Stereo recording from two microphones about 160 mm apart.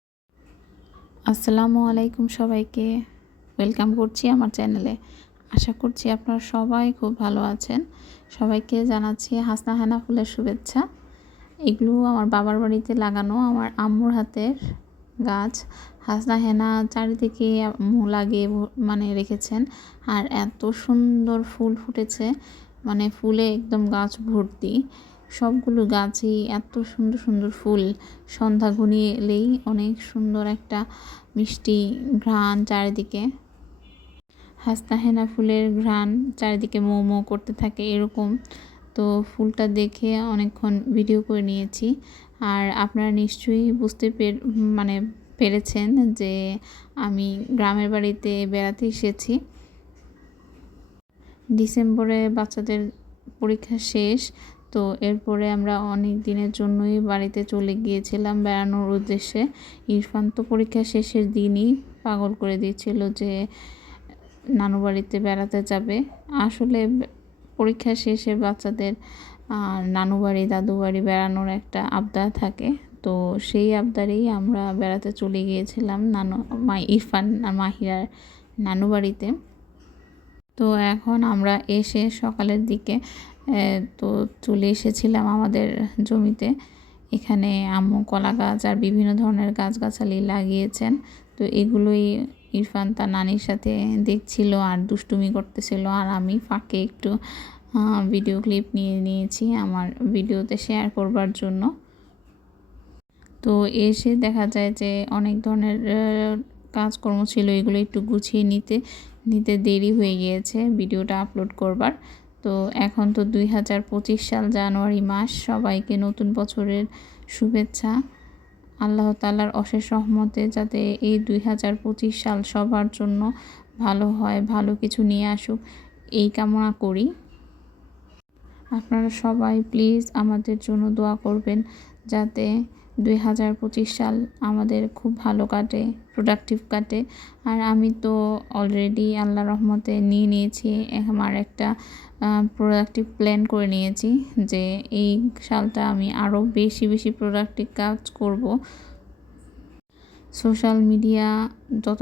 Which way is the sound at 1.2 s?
45° left (ahead or behind).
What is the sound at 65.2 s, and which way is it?
Speech, 30° left (ahead or behind).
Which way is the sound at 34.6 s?
35° left (ahead or behind).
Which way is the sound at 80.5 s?
45° left (ahead or behind).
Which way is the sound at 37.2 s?
35° left (ahead or behind).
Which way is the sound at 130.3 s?
25° left (ahead or behind).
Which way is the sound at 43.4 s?
30° left (ahead or behind).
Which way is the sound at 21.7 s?
30° left (ahead or behind).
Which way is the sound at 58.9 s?
30° left (ahead or behind).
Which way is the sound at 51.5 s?
25° left (ahead or behind).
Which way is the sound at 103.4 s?
40° left (ahead or behind).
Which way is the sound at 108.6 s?
35° left (ahead or behind).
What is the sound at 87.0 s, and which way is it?
A woman's voice, 35° left (ahead or behind).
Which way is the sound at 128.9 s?
20° left (ahead or behind).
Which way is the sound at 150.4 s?
25° left (ahead or behind).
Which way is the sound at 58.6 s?
15° left (ahead or behind).